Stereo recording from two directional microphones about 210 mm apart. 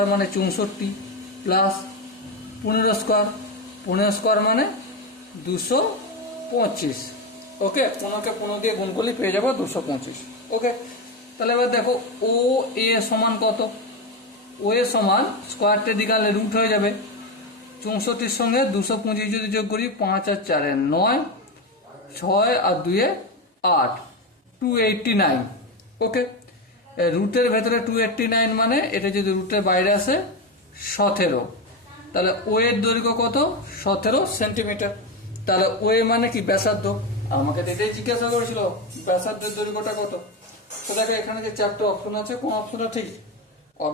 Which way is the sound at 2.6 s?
45° left (ahead or behind).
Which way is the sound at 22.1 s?
45° left (ahead or behind).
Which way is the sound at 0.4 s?
50° left (ahead or behind).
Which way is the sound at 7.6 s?
40° left (ahead or behind).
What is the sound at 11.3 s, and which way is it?
A man's voice, 45° left (ahead or behind).